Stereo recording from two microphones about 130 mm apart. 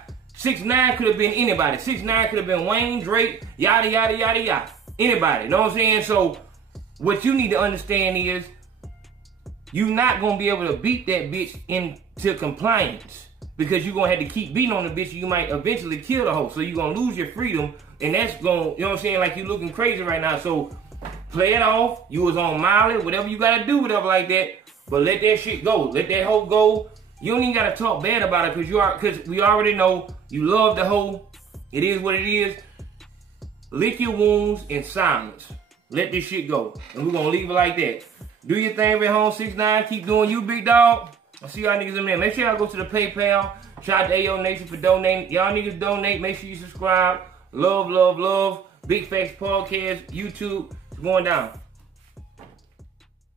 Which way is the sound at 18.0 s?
20° right (ahead or behind).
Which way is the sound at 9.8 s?
20° right (ahead or behind).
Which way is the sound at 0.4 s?
20° right (ahead or behind).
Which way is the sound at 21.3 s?
20° right (ahead or behind).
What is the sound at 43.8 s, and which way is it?
Speech, 20° right (ahead or behind).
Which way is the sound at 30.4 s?
10° right (ahead or behind).